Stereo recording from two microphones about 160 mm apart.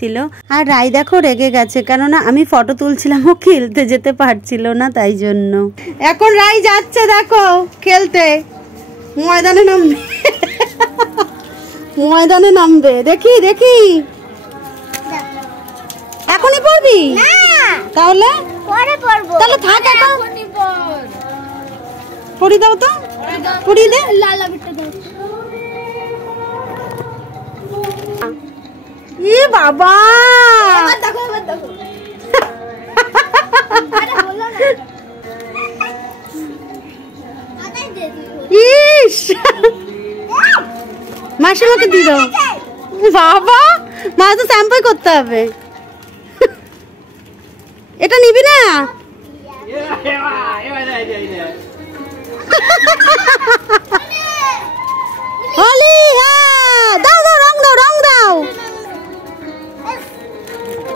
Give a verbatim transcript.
দিল। আর রাই দেখো রেগে গেছে, কেননা আমি ফটো তুলছিলাম, ও খেলতে যেতে পারছিল না তাই জন্য। এখন রাই যাচ্ছে দেখো খেলতে, ময়দানে নামবে ময়দানে নামবে দেখি দেখি। এখনই পড়বি তাহলে? তাহলে থাক, এখন পড়ি দাও তো, পড়ি দে। ই বাবা ইস, মাসিমাকে দিয়ে দাও। বাবা মা তো শ্যাম্পু করতে হবে। এটা নিবি না? হলি, হ্যাঁ দাও দাও, রং দাও, রং দাও।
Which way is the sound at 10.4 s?
20° right (ahead or behind).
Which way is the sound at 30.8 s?
20° left (ahead or behind).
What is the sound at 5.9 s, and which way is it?
A woman's voice, centre (ahead or behind).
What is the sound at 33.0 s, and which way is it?
Snicker, 10° right (ahead or behind).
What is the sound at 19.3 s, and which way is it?
Speech, 25° right (ahead or behind).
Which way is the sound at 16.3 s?
15° right (ahead or behind).